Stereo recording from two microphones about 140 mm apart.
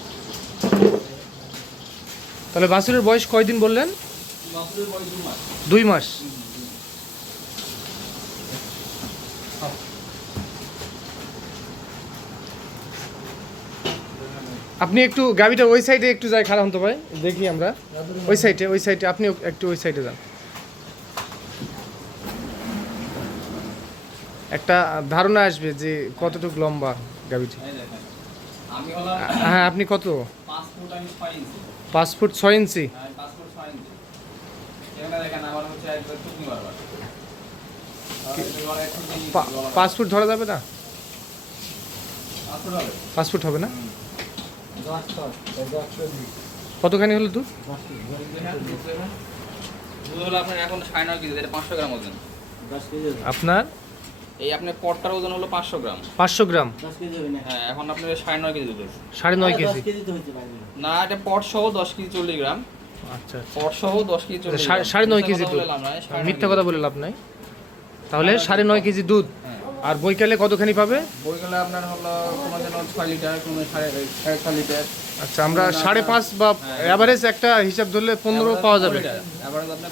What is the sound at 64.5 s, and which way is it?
Speech, 5° left (ahead or behind).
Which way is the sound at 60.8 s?
55° right (ahead or behind).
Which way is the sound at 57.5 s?
55° right (ahead or behind).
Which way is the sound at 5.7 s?
5° left (ahead or behind).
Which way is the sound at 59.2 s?
5° left (ahead or behind).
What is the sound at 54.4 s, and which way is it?
Speech, 50° right (ahead or behind).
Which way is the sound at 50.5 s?
35° right (ahead or behind).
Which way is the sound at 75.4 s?
Centre (ahead or behind).